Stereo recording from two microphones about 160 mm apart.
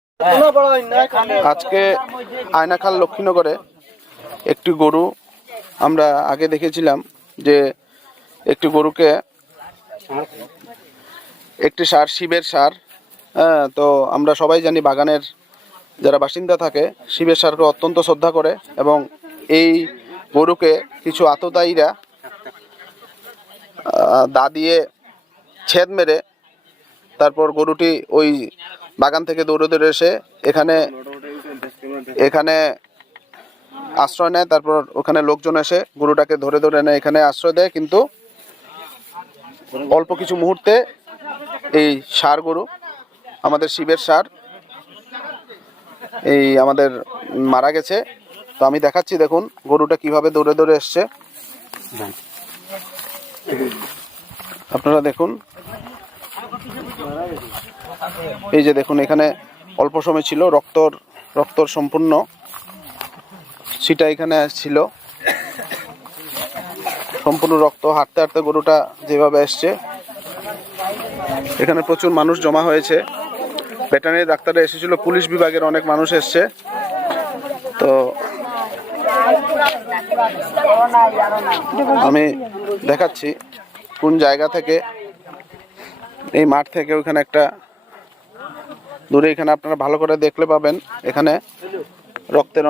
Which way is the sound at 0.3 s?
25° right (ahead or behind).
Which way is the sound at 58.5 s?
5° right (ahead or behind).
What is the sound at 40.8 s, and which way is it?
Chatter, 45° right (ahead or behind).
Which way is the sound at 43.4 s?
Centre (ahead or behind).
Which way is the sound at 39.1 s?
45° right (ahead or behind).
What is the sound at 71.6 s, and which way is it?
Speech, 15° right (ahead or behind).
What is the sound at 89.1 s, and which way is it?
Speech, 5° right (ahead or behind).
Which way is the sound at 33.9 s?
Centre (ahead or behind).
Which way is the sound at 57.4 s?
25° right (ahead or behind).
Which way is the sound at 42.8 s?
55° right (ahead or behind).